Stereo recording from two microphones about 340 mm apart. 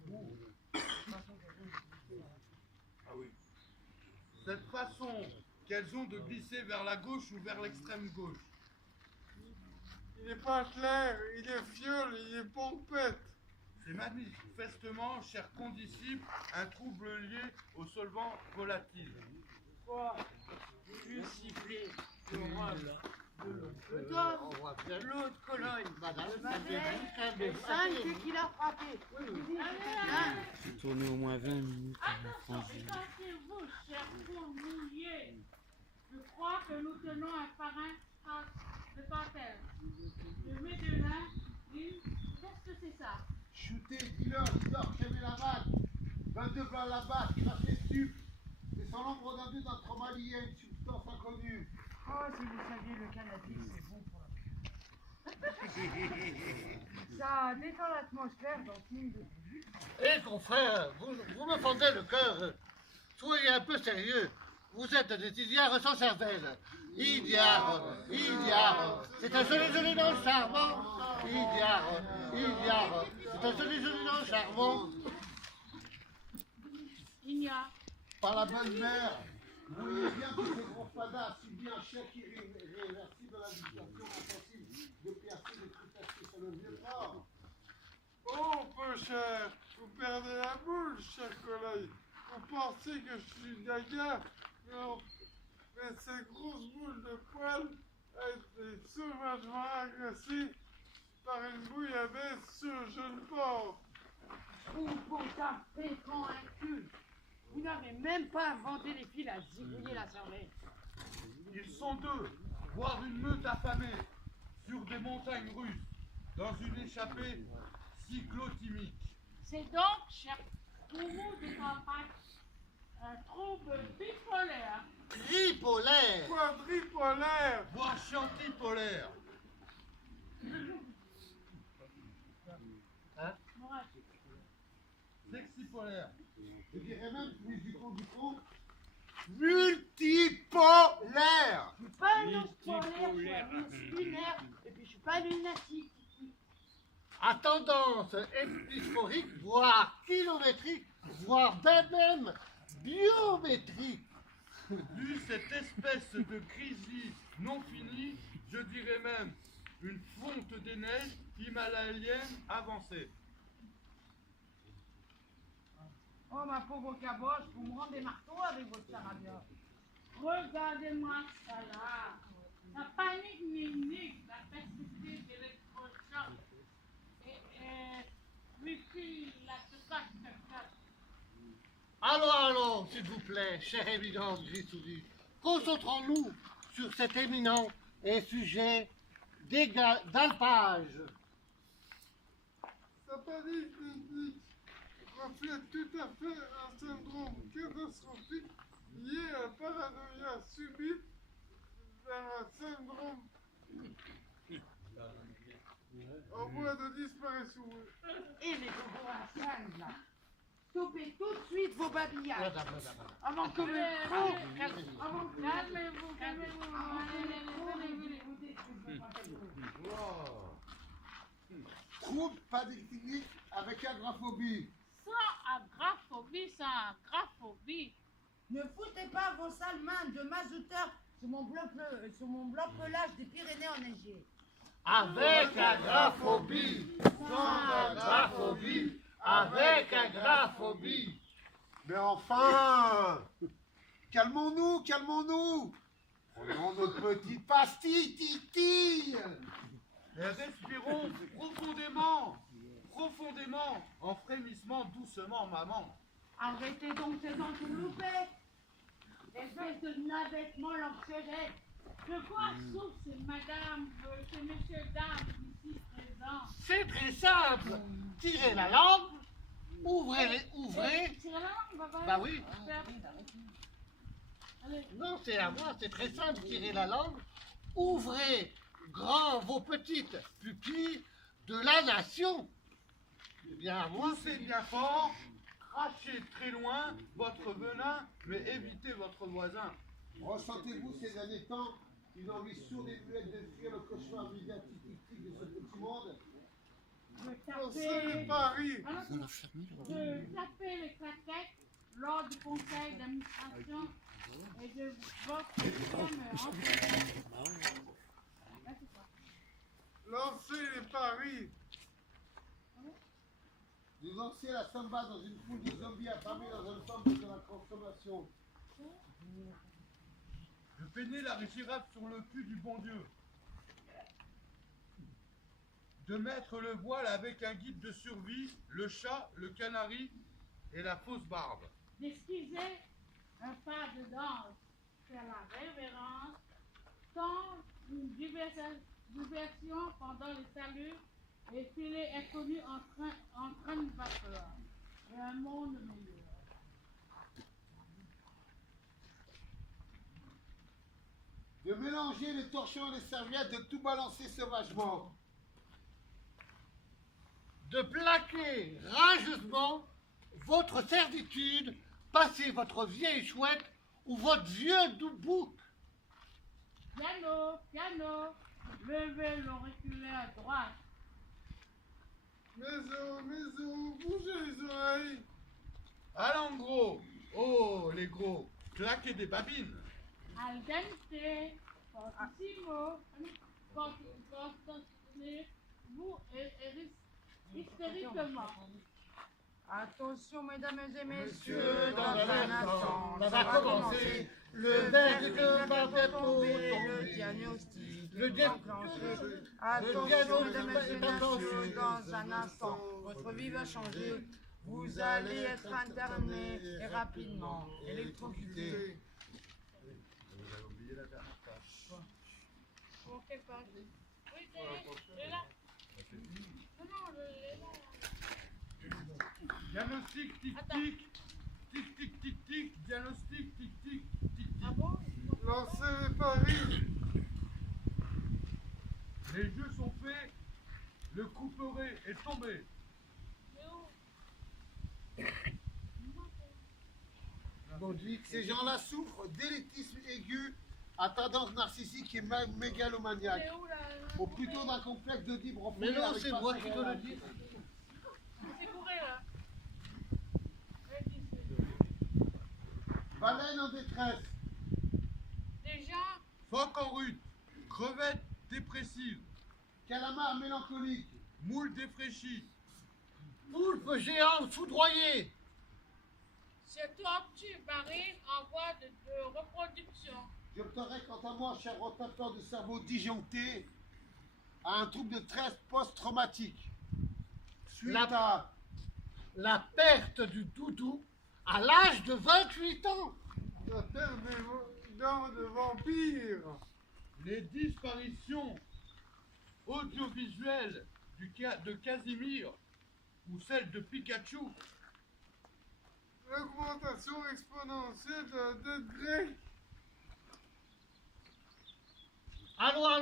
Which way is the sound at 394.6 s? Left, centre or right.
Centre.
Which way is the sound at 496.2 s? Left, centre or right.
Centre.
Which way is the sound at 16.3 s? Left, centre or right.
Centre.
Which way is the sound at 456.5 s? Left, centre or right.
Centre.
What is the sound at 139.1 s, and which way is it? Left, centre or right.
Speech, centre.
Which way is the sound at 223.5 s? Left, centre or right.
Centre.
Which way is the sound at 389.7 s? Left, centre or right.
Centre.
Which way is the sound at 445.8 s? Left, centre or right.
Centre.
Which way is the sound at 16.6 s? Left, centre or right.
Centre.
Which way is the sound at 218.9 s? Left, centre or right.
Right.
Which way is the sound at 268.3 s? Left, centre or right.
Centre.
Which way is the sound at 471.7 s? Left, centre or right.
Centre.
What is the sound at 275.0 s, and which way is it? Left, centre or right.
Speech, centre.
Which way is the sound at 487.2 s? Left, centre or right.
Centre.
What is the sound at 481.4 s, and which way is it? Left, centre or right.
A child's voice, centre.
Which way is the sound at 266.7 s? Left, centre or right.
Centre.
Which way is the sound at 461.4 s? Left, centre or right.
Centre.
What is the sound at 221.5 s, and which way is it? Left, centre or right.
Dog, right.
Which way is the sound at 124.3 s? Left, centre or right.
Centre.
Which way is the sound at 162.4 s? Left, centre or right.
Centre.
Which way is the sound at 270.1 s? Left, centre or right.
Centre.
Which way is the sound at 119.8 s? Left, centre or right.
Centre.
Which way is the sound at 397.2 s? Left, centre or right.
Centre.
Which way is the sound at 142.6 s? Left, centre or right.
Right.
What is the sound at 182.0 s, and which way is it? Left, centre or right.
A man's voice, centre.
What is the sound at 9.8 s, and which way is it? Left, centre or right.
Speech, centre.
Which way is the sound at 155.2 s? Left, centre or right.
Centre.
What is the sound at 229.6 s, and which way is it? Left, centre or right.
A man's voice, centre.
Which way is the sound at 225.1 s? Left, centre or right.
Centre.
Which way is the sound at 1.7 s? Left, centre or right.
Centre.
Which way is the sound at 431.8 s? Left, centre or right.
Centre.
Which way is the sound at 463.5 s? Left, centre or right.
Centre.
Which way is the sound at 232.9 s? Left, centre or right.
Centre.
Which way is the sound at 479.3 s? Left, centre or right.
Centre.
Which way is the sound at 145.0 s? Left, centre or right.
Centre.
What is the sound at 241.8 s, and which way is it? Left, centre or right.
Speech, centre.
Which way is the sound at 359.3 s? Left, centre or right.
Centre.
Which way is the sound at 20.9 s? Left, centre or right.
Centre.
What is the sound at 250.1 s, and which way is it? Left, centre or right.
Speech, centre.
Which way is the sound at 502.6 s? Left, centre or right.
Centre.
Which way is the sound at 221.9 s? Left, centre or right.
Centre.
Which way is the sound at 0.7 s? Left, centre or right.
Left.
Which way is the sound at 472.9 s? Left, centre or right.
Centre.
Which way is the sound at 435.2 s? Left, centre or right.
Centre.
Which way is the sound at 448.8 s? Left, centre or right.
Centre.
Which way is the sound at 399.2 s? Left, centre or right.
Centre.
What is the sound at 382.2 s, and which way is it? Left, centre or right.
Speech, centre.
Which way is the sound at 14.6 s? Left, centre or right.
Centre.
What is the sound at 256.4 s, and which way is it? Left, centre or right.
Speech, centre.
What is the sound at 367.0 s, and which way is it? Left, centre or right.
Speech, centre.